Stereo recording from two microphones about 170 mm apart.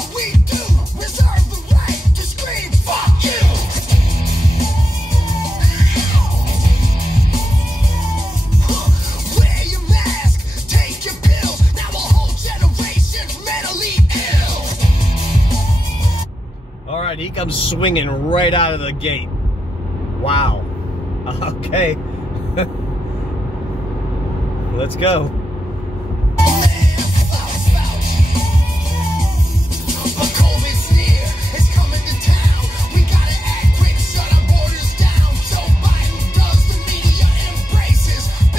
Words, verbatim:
We do reserve the right to scream, fuck you! Wear your mask, take your pills, now a whole generation's mentally ill. All right, he comes swinging right out of the gate. Wow. Okay. Let's go.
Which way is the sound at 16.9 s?
35° left (ahead or behind).